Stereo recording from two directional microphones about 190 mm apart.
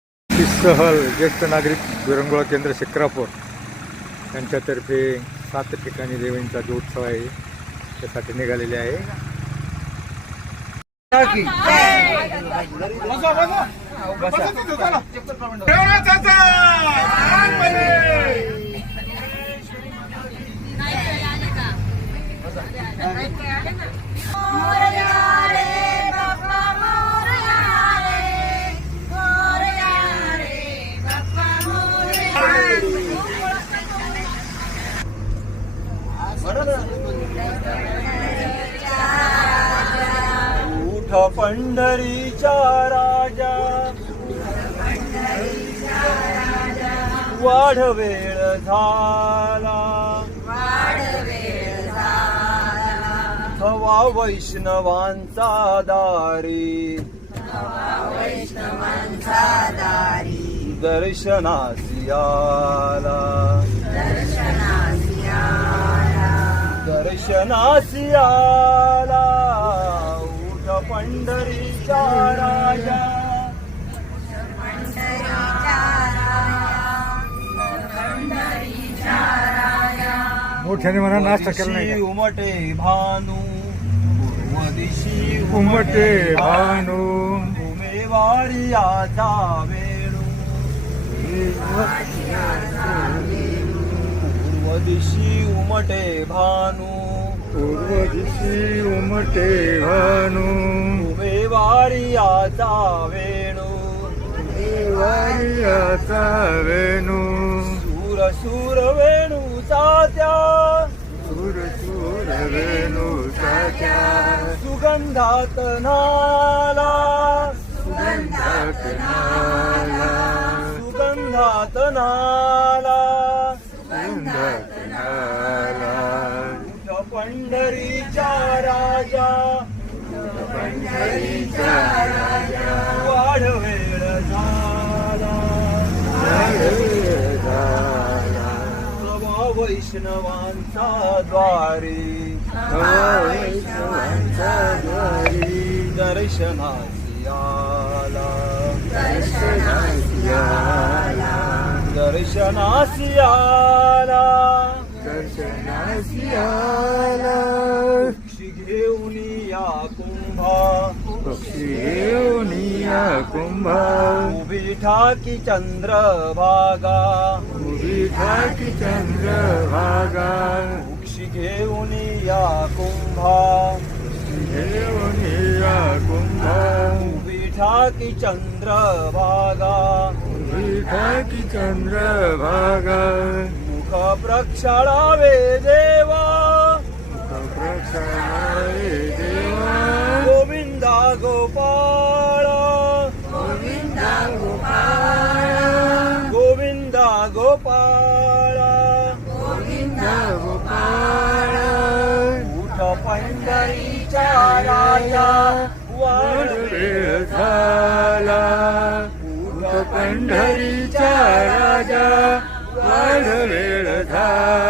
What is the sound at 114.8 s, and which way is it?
Speech, 20° left (ahead or behind).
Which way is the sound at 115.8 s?
20° left (ahead or behind).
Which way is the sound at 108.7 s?
35° right (ahead or behind).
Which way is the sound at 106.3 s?
5° right (ahead or behind).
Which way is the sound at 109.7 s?
25° right (ahead or behind).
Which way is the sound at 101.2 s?
35° right (ahead or behind).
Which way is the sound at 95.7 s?
35° right (ahead or behind).